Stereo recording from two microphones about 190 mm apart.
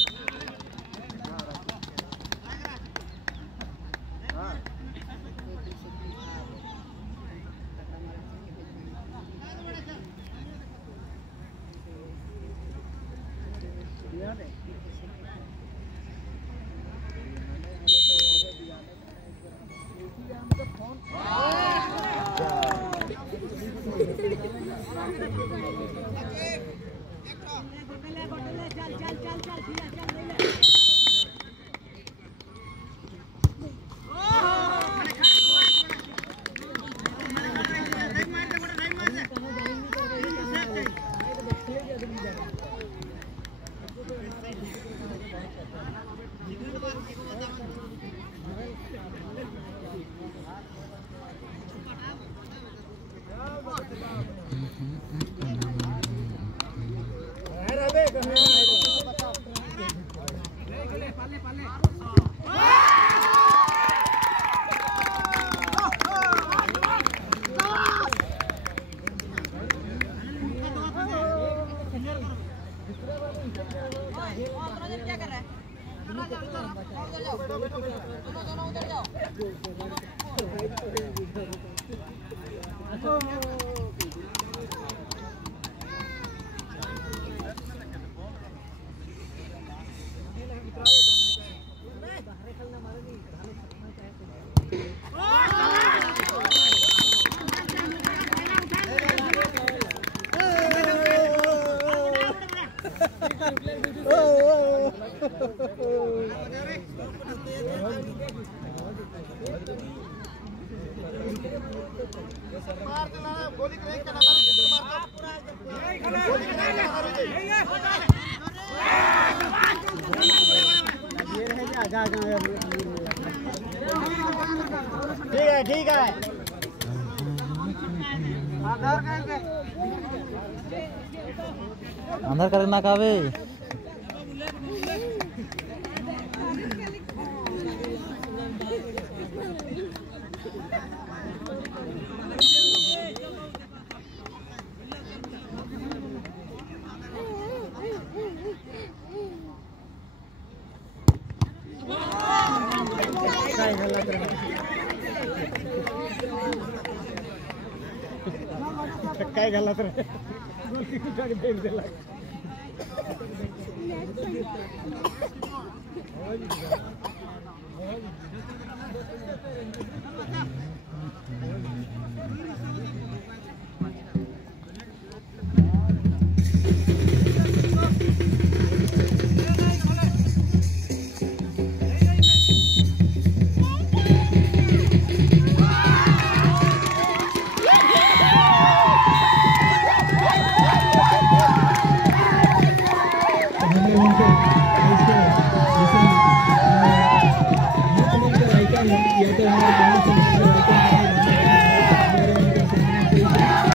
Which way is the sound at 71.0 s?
70° left (ahead or behind).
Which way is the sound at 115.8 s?
55° left (ahead or behind).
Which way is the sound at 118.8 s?
70° right (ahead or behind).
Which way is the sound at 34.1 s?
70° right (ahead or behind).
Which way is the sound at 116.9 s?
45° left (ahead or behind).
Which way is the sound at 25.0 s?
50° left (ahead or behind).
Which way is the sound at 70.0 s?
60° right (ahead or behind).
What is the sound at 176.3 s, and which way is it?
Music, 65° right (ahead or behind).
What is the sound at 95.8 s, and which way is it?
Run, 75° right (ahead or behind).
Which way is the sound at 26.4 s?
45° right (ahead or behind).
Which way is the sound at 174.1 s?
55° right (ahead or behind).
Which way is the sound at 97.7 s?
55° right (ahead or behind).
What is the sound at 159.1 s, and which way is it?
Speech, 70° left (ahead or behind).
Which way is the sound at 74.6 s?
10° right (ahead or behind).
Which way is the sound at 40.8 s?
70° right (ahead or behind).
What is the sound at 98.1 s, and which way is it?
Run, 55° right (ahead or behind).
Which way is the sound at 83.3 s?
40° left (ahead or behind).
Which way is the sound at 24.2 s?
65° left (ahead or behind).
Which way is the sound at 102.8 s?
60° left (ahead or behind).